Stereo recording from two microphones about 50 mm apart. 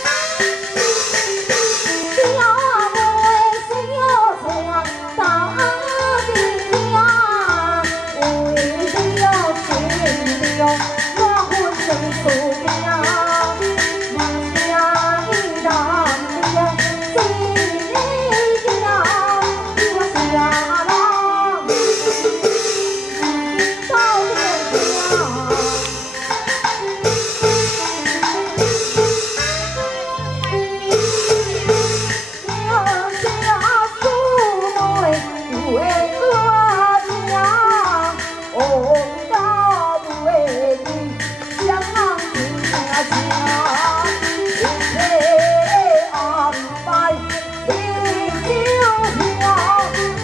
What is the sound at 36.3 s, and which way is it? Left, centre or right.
Music, left.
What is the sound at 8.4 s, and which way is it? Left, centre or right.
Music, centre.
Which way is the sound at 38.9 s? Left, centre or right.
Centre.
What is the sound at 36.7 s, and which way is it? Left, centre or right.
Music, centre.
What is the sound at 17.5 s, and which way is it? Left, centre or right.
Music, centre.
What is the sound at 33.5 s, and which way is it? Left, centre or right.
Music, centre.